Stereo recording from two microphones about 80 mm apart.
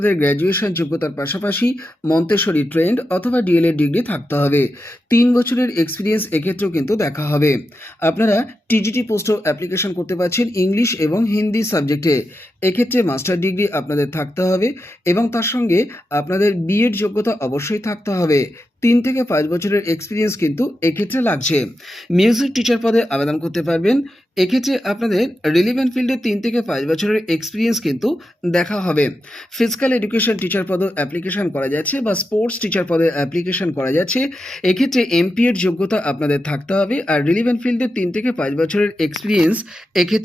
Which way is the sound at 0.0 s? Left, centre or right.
Left.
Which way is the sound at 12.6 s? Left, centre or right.
Left.